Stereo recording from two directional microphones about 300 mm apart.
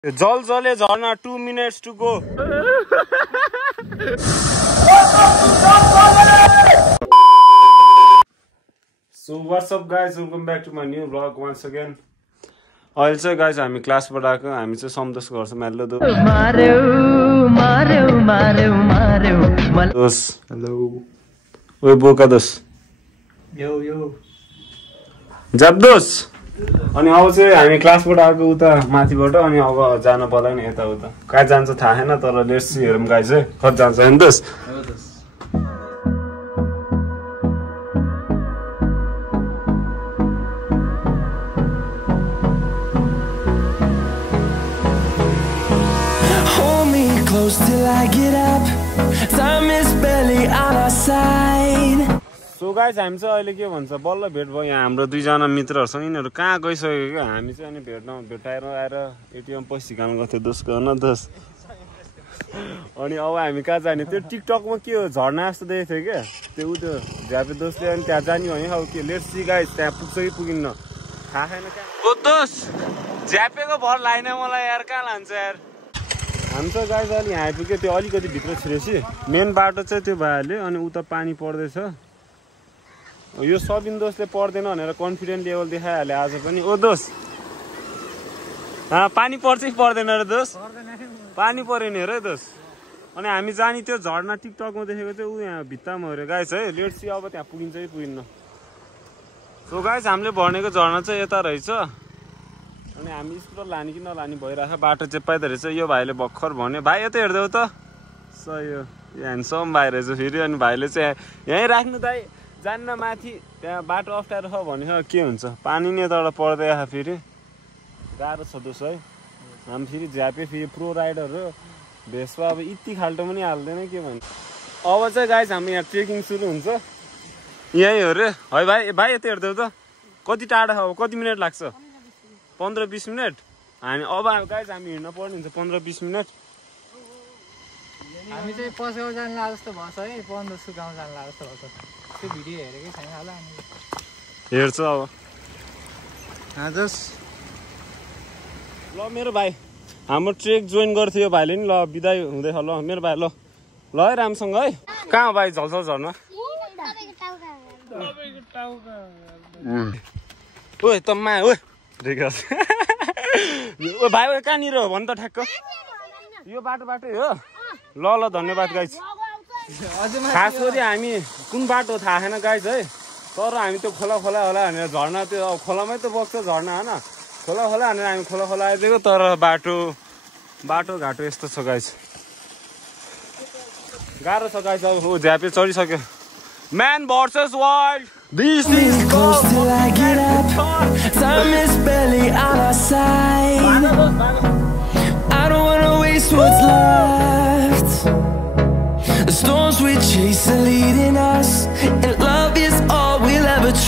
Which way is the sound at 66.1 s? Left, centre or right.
Right.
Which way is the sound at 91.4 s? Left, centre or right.
Centre.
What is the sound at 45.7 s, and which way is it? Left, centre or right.
Music, centre.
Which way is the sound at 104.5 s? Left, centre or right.
Right.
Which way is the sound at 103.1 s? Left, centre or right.
Centre.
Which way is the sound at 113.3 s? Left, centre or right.
Centre.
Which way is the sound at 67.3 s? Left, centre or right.
Centre.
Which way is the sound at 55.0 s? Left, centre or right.
Centre.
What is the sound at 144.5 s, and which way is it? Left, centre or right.
Speech, centre.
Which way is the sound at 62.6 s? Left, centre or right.
Centre.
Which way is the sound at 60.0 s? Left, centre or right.
Right.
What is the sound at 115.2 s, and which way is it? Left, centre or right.
Speech, centre.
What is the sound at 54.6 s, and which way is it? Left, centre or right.
Speech, right.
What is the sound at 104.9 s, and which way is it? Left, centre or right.
Speech, centre.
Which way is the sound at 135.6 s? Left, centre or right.
Right.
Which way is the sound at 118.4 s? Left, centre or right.
Right.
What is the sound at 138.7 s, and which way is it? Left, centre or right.
Speech, centre.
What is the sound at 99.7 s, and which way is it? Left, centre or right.
Speech, centre.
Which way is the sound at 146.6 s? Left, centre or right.
Centre.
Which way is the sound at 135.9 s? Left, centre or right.
Centre.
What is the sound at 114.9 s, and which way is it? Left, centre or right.
Speech, right.